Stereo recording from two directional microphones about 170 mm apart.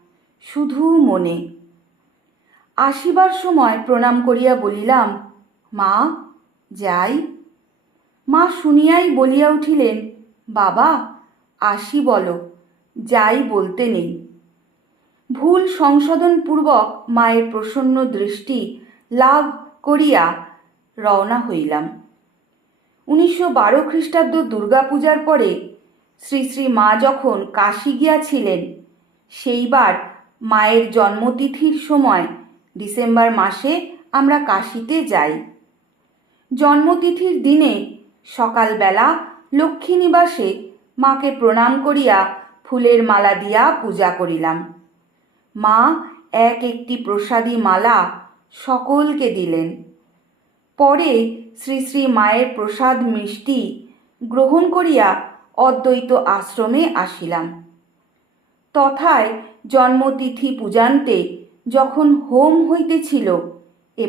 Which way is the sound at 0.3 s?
25° right (ahead or behind).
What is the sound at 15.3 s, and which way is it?
A woman's voice, 25° right (ahead or behind).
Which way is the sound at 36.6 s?
25° right (ahead or behind).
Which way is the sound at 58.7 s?
25° right (ahead or behind).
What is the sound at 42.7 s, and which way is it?
A woman's voice, 25° right (ahead or behind).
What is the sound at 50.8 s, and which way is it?
A woman's voice, 25° right (ahead or behind).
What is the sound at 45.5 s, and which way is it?
A woman's voice, 25° right (ahead or behind).